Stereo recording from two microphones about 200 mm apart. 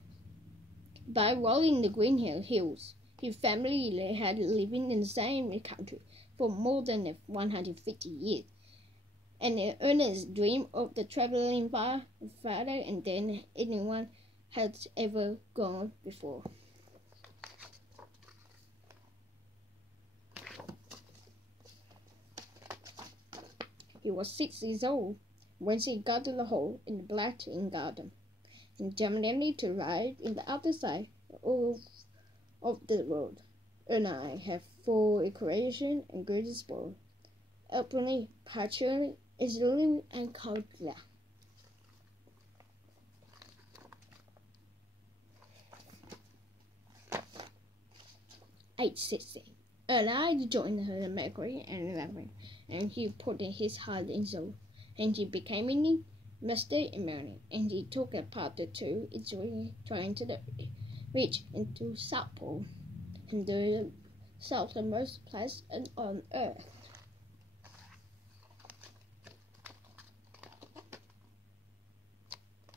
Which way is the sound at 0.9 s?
30° right (ahead or behind).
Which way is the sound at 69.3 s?
10° right (ahead or behind).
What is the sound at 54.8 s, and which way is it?
A woman's voice, 25° right (ahead or behind).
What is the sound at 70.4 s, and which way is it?
Typing, 15° right (ahead or behind).